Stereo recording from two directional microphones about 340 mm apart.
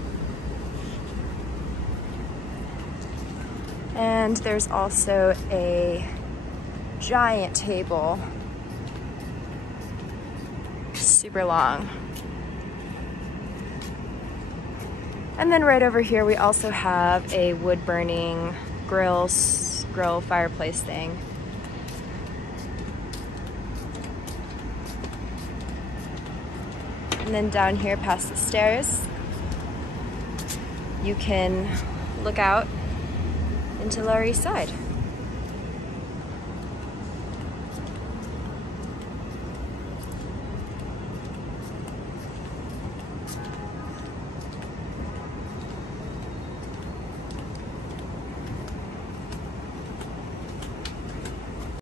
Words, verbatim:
And there's also a giant table, super long. And then right over here, we also have a wood burning grill, grill fireplace thing. And then down here past the stairs, you can look out into Lower East Side.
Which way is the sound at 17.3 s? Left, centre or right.
Centre.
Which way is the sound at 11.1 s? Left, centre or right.
Centre.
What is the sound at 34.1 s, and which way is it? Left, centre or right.
Speech, centre.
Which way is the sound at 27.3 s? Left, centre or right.
Centre.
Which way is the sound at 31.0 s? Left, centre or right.
Centre.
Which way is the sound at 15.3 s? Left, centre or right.
Centre.